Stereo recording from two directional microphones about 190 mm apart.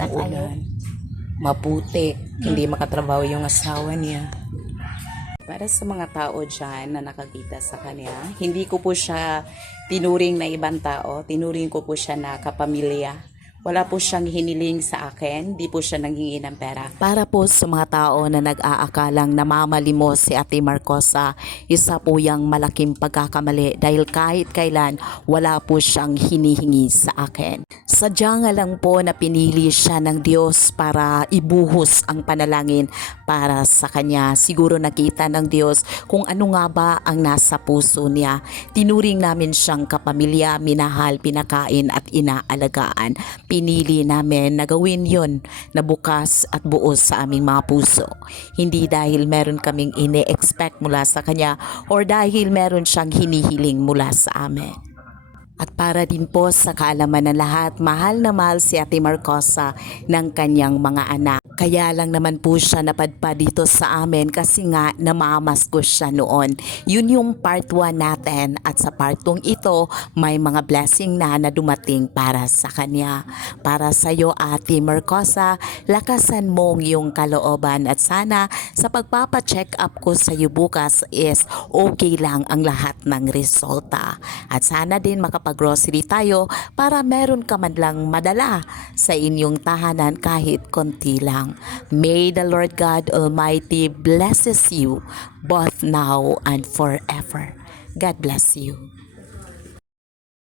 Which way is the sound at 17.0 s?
50° left (ahead or behind).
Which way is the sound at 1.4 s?
5° right (ahead or behind).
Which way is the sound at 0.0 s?
10° left (ahead or behind).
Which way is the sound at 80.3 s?
55° left (ahead or behind).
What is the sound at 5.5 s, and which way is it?
A woman's voice, 5° right (ahead or behind).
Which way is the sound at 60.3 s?
50° left (ahead or behind).